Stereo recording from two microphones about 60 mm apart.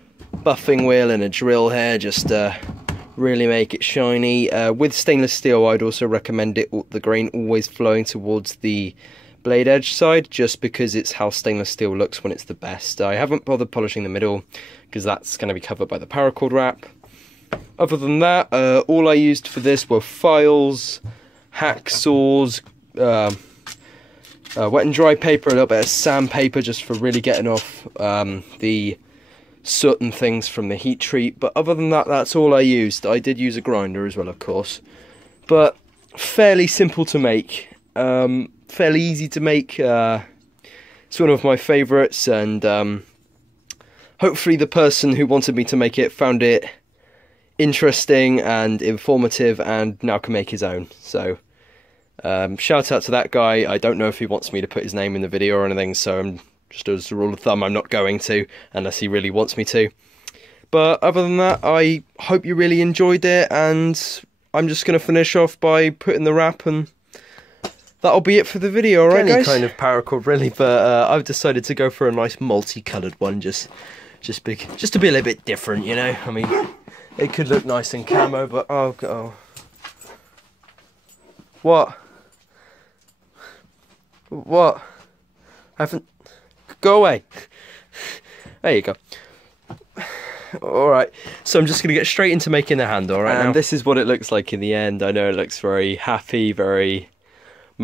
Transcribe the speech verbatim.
buffing wheel and a drill here, just uh, really make it shiny. Uh, with stainless steel, I'd also recommend it the grain always flowing towards the blade edge side, just because it's how stainless steel looks when it's the best. I haven't bothered polishing the middle because that's going to be covered by the paracord wrap. Other than that, uh, all I used for this were files, hacksaws, uh, uh, wet and dry paper, a little bit of sandpaper just for really getting off um, the soot and things from the heat treat. But other than that, that's all I used. I did use a grinder as well, of course, but fairly simple to make. Um, fairly easy to make. Uh, it's one of my favourites, and um, hopefully the person who wanted me to make it found it interesting and informative and now can make his own. So um, shout out to that guy. I don't know if he wants me to put his name in the video or anything, so I'm just as a rule of thumb I'm not going to unless he really wants me to. But other than that, I hope you really enjoyed it, and I'm just going to finish off by putting the wrap, and that'll be it for the video, alright guys? Any kind of paracord really, but uh, I've decided to go for a nice multicoloured one, just just big, just to be a little bit different, you know. I mean, it could look nice in camo, but oh god, what, what? I haven't. Go away. There you go. Alright, so I'm just going to get straight into making the handle right now. And this is what it looks like in the end. I know it looks very happy, very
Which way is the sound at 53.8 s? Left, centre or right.
Left.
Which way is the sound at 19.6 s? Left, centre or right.
Centre.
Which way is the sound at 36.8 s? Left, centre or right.
Left.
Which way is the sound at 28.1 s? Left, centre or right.
Centre.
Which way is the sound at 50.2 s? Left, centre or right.
Left.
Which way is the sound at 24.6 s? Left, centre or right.
Centre.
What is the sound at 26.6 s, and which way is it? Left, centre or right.
Speech, centre.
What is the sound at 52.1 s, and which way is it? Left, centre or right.
Speech, left.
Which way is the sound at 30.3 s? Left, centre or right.
Left.